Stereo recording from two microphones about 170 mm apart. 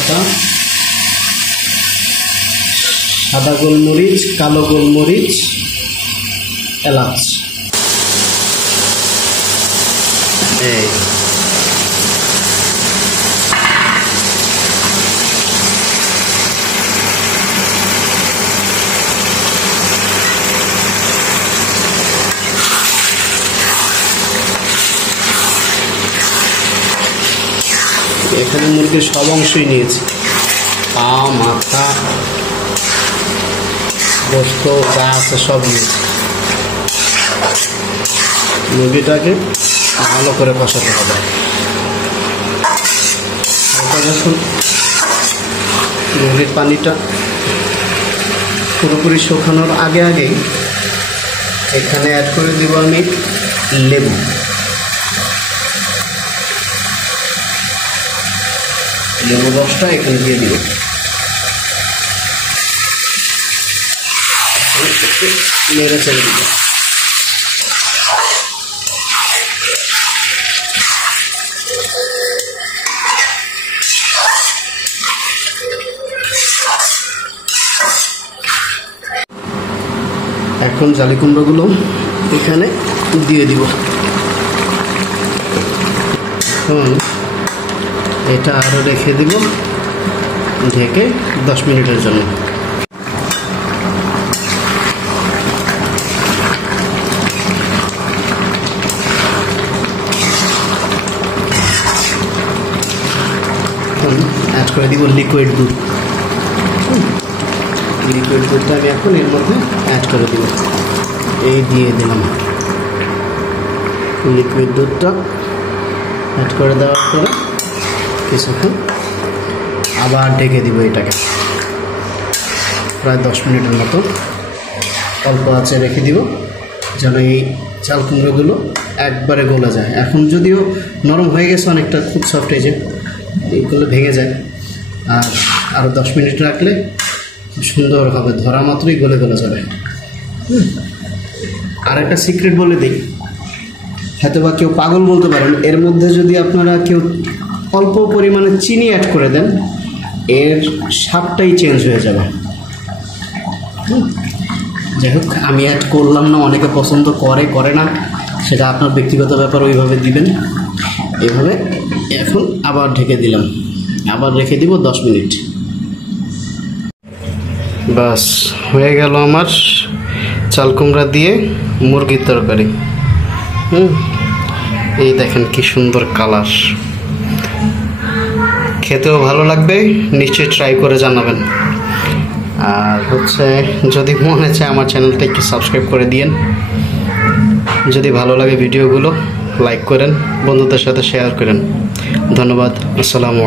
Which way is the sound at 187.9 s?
5° left (ahead or behind).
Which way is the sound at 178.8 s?
Centre (ahead or behind).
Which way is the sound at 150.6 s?
40° left (ahead or behind).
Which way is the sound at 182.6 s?
10° left (ahead or behind).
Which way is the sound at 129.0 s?
60° left (ahead or behind).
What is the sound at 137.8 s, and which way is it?
Speech, 55° left (ahead or behind).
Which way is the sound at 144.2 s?
40° left (ahead or behind).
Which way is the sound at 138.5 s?
65° left (ahead or behind).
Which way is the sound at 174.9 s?
Centre (ahead or behind).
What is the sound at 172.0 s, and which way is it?
Speech, 5° left (ahead or behind).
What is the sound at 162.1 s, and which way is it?
A man's voice, 40° left (ahead or behind).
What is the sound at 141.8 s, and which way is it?
Speech, 65° left (ahead or behind).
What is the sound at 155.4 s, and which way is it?
A man's voice, 30° left (ahead or behind).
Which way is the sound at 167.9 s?
5° left (ahead or behind).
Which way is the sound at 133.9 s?
65° left (ahead or behind).